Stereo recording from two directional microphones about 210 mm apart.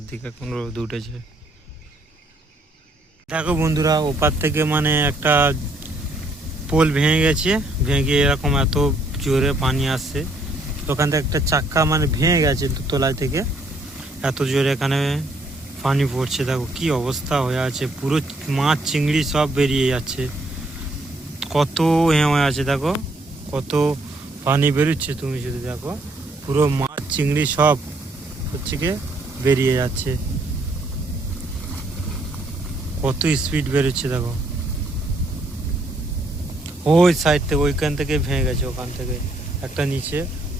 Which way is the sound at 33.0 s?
5° right (ahead or behind).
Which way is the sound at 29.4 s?
15° right (ahead or behind).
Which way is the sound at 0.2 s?
5° left (ahead or behind).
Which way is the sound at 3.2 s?
5° right (ahead or behind).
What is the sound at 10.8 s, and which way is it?
Speech, 15° right (ahead or behind).